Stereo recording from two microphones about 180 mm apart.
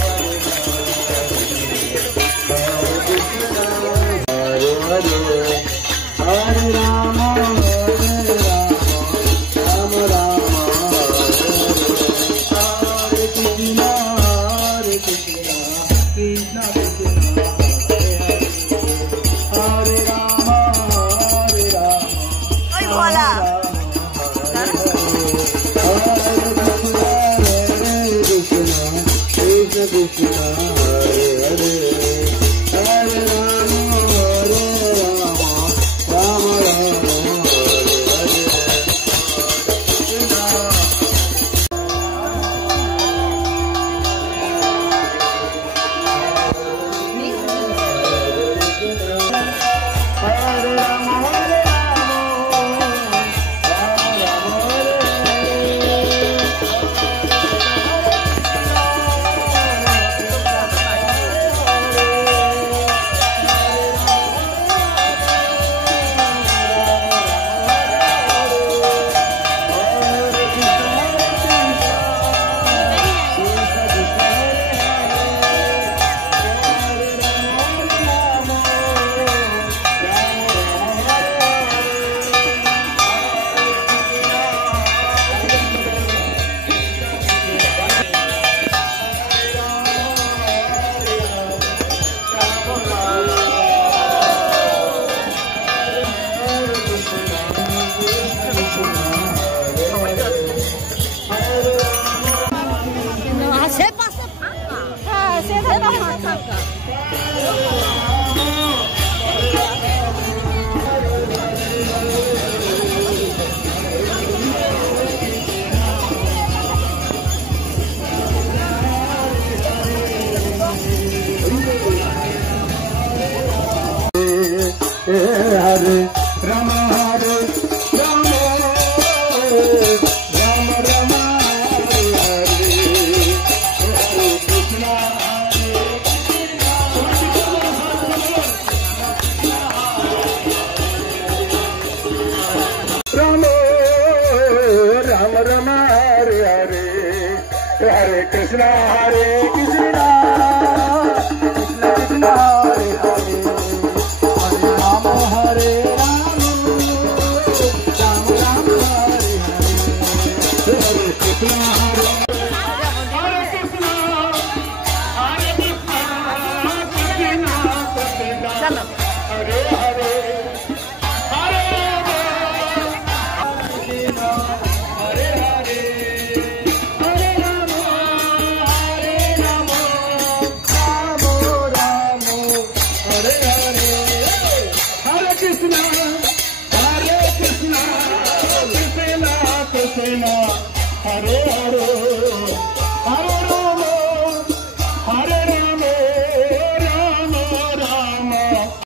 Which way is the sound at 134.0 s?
45° right (ahead or behind).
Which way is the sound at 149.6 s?
20° left (ahead or behind).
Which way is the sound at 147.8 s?
60° left (ahead or behind).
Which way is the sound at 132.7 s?
60° right (ahead or behind).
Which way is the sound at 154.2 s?
20° right (ahead or behind).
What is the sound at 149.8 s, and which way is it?
Music, centre (ahead or behind).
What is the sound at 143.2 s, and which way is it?
Music, 60° left (ahead or behind).